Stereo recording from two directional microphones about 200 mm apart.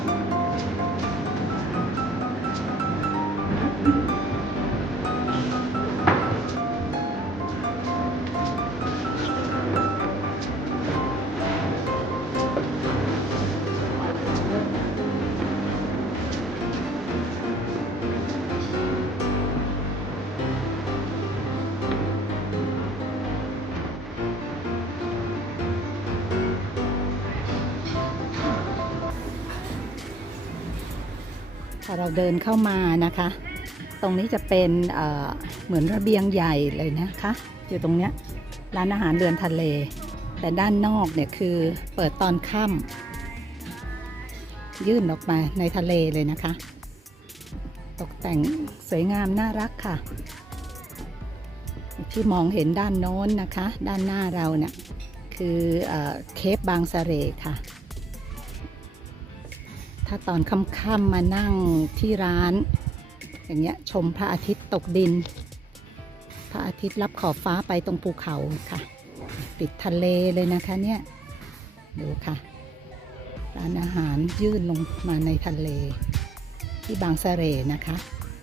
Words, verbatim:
พอเราเดินเข้ามานะคะตรงนี้จะเป็นเอ่อเหมือนระเบียงใหญ่เลยนะคะอยู่ตรงเนี้ยร้านอาหารเรือนทะเลแต่ด้านนอกเนี่ยคือเปิดตอนค่ำยื่นออกมาในทะเลเลยนะคะตกแต่งสวยงามน่ารักค่ะที่มองเห็นด้านโน้นนะคะด้านหน้าเราเนี่ยคือเอ่อเคปบางสะเรค่ะถ้าตอนค่ำๆมานั่งที่ร้านอย่างเงี้ยชมพระอาทิตย์ตกดินพระอาทิตย์รับขอบฟ้าไปตรงภูเขาค่ะติดทะเลเลยนะคะเนี่ยดูค่ะร้านอาหารยื่นลงมาในทะเลที่บางสะเรนะคะ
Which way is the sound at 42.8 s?
Centre (ahead or behind).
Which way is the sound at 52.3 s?
20° right (ahead or behind).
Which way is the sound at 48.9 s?
15° right (ahead or behind).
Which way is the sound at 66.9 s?
25° right (ahead or behind).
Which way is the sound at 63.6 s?
25° right (ahead or behind).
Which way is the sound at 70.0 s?
15° right (ahead or behind).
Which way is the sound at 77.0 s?
35° right (ahead or behind).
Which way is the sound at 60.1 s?
15° right (ahead or behind).